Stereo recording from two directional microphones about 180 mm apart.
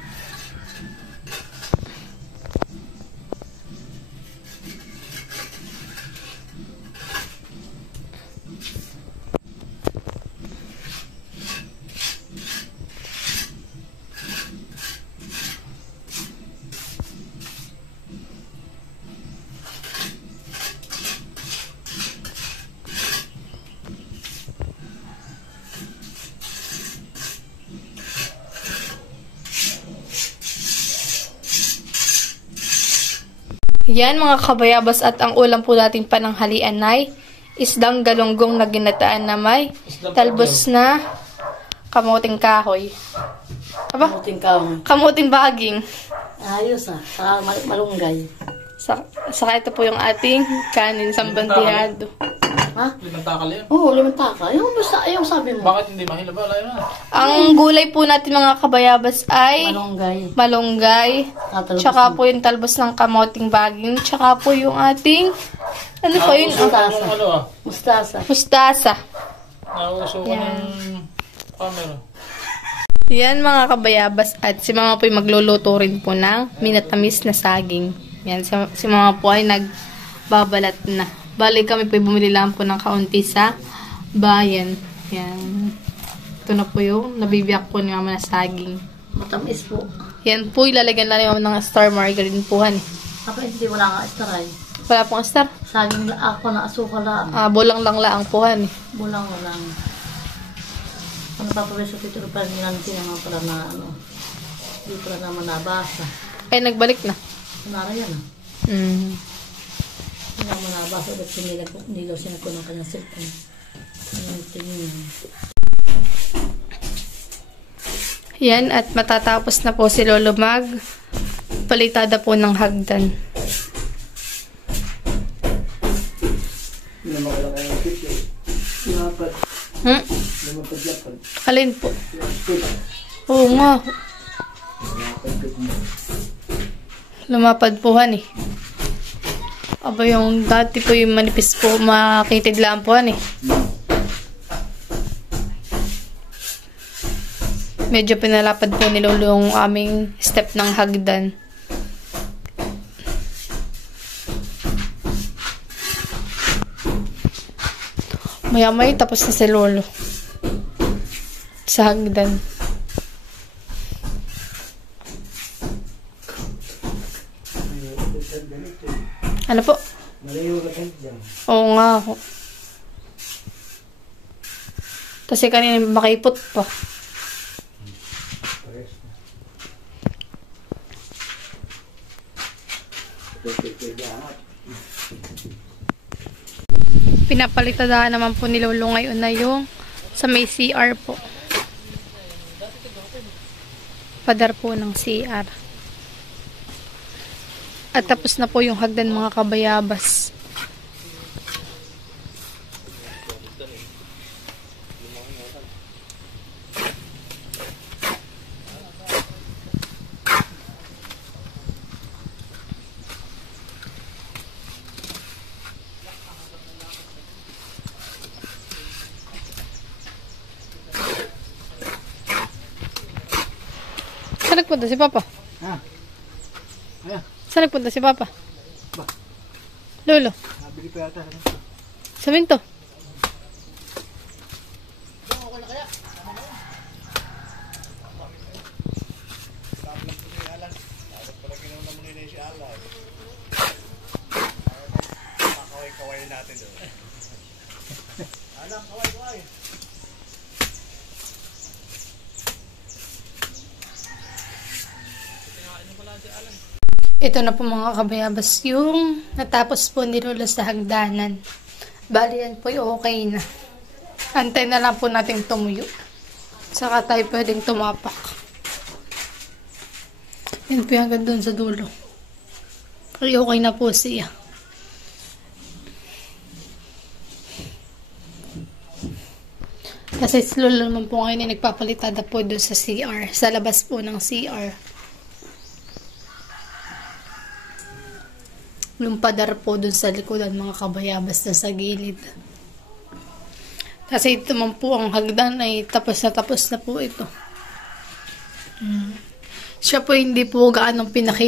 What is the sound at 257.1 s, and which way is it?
A woman's voice, centre (ahead or behind).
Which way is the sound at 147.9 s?
Centre (ahead or behind).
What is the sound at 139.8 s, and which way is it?
Speech, centre (ahead or behind).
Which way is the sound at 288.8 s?
15° left (ahead or behind).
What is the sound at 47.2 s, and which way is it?
Speech, 35° left (ahead or behind).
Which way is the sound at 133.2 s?
Centre (ahead or behind).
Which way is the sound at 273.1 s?
10° left (ahead or behind).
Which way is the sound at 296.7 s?
10° left (ahead or behind).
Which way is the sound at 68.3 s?
5° right (ahead or behind).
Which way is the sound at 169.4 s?
5° left (ahead or behind).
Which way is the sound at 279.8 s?
Centre (ahead or behind).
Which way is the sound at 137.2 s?
Centre (ahead or behind).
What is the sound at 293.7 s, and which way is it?
A woman's voice, centre (ahead or behind).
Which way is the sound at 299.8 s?
Centre (ahead or behind).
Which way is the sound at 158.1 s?
5° left (ahead or behind).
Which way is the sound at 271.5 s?
10° left (ahead or behind).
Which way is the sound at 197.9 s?
10° right (ahead or behind).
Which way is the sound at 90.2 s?
Centre (ahead or behind).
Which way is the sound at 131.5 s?
Centre (ahead or behind).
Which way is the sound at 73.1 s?
15° left (ahead or behind).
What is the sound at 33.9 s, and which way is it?
A woman's voice, centre (ahead or behind).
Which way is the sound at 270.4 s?
20° left (ahead or behind).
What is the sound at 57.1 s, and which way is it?
A woman's voice, 5° right (ahead or behind).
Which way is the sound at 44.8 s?
Centre (ahead or behind).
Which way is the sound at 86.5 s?
Centre (ahead or behind).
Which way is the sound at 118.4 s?
5° left (ahead or behind).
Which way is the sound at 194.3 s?
5° right (ahead or behind).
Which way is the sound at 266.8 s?
Centre (ahead or behind).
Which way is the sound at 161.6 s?
Centre (ahead or behind).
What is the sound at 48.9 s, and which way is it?
Speech, 10° left (ahead or behind).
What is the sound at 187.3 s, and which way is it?
Speech, centre (ahead or behind).